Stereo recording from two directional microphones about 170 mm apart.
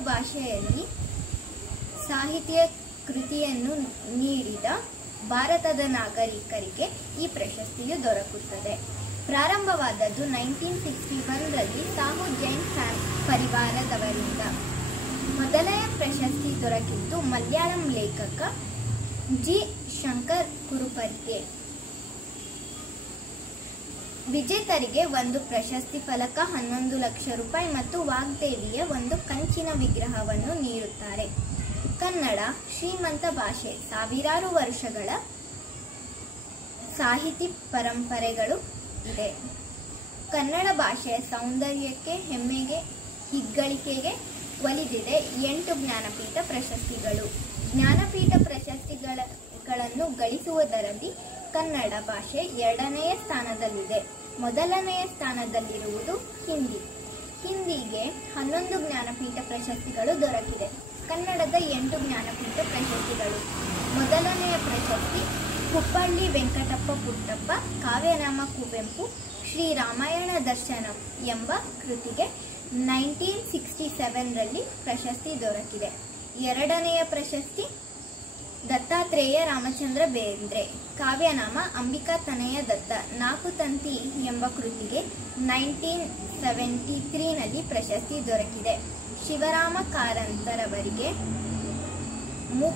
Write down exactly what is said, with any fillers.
ಭಾಷೆಯಲ್ಲಿ ಸಾಹಿತ್ಯ ಕೃತಿಯನ್ನು ನೀಡಿದ ಭಾರತದ ನಾಗರಿಕರಿಗೆ ಈ ಪ್ರಶಸ್ತಿಯು ದೊರಕುತ್ತದೆ. ಪ್ರಾರಂಭವಾದದ್ದು ನೈನ್ಟೀನ್ ಸಿಕ್ಸ್ಟಿ ಒನ್ ರಲ್ಲಿ ಸಾಹು ಜೈನ್ ಪರಿವಾರದವರಿಂದ. ಮೊದಲನೇ ಪ್ರಶಸ್ತಿ ದೊರಕಿದ್ದು ಮಲಯಾಳಂ ಲೇಖಕ ಜಿ ಶಂಕರ್ ಕುರುಪರ್ಗೆ. ವಿಜೇತರಿಗೆ ಒಂದು ಪ್ರಶಸ್ತಿ ಫಲಕ, ಹನ್ನೊಂದು ಲಕ್ಷ ರೂಪಾಯಿ ಮತ್ತು ವಾಗ್ದೇವಿಯ ಒಂದು ಕಂಚಿನ ವಿಗ್ರಹವನ್ನು ನೀಡುತ್ತಾರೆ. ಕನ್ನಡ ಶ್ರೀಮಂತ ಭಾಷೆ. ಸಾವಿರಾರು ವರ್ಷಗಳ ಸಾಹಿತಿ ಪರಂಪರೆಗಳು ಇದೆ. ಕನ್ನಡ ಭಾಷೆಯ ಸೌಂದರ್ಯಕ್ಕೆ, ಹೆಮ್ಮೆಗೆ, ಹಿಗ್ಗಳಿಕೆಗೆ ಒಲಿದಿದೆ ಎಂಟು ಜ್ಞಾನಪೀಠ ಪ್ರಶಸ್ತಿಗಳು. ಜ್ಞಾನಪೀಠ ಪ್ರಶಸ್ತಿಗಳನ್ನು ಗಳಿಸುವುದರಲ್ಲಿ ಕನ್ನಡ ಭಾಷೆ ಎರಡನೆಯ ಸ್ಥಾನದಲ್ಲಿದೆ. ಮೊದಲನೆಯ ಸ್ಥಾನದಲ್ಲಿರುವುದು ಹಿಂದಿ. ಹಿಂದಿಗೆ ಹನ್ನೊಂದು ಜ್ಞಾನಪೀಠ ಪ್ರಶಸ್ತಿಗಳು ದೊರಕಿದೆ. ಕನ್ನಡದ ಎಂಟು ಜ್ಞಾನಪೀಠ ಪ್ರಶಸ್ತಿಗಳು. ಮೊದಲನೆಯ ಪ್ರಶಸ್ತಿ ಹುಬ್ಬಳ್ಳಿ ವೆಂಕಟಪ್ಪ ಪುಟ್ಟಪ್ಪ ಕಾವ್ಯನಾಮ ಕುವೆಂಪು ಶ್ರೀ ರಾಮಾಯಣ ದರ್ಶನಂ ಎಂಬ ಕೃತಿಗೆ ನೈನ್ಟೀನ್ ಸಿಕ್ಸ್ಟಿ ಸೆವೆನ್ ರಲ್ಲಿ ಪ್ರಶಸ್ತಿ ದೊರಕಿದೆ. ಎರಡನೆಯ ಪ್ರಶಸ್ತಿ ದತ್ತಾತ್ರೇಯ ರಾಮಚಂದ್ರ ಬೇಂದ್ರೆ ಕಾವ್ಯನಾಮ ಅಂಬಿಕಾ ತನಯ ದತ್ತ ನಾಲ್ಕು ತಂತಿ ಎಂಬ ಕೃತಿಗೆ ನೈನ್ಟೀನ್ ಸೆವೆಂಟಿ ತ್ರೀ ನಲ್ಲಿ ಪ್ರಶಸ್ತಿ ದೊರಕಿದೆ. ಶಿವರಾಮ ಕಾರಂತರವರಿಗೆ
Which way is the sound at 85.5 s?
15° right (ahead or behind).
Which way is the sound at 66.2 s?
15° right (ahead or behind).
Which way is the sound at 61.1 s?
15° right (ahead or behind).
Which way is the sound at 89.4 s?
15° right (ahead or behind).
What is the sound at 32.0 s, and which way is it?
Speech, 15° right (ahead or behind).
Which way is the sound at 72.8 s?
15° right (ahead or behind).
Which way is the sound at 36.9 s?
15° right (ahead or behind).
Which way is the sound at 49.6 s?
15° right (ahead or behind).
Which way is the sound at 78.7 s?
15° right (ahead or behind).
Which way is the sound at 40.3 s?
15° right (ahead or behind).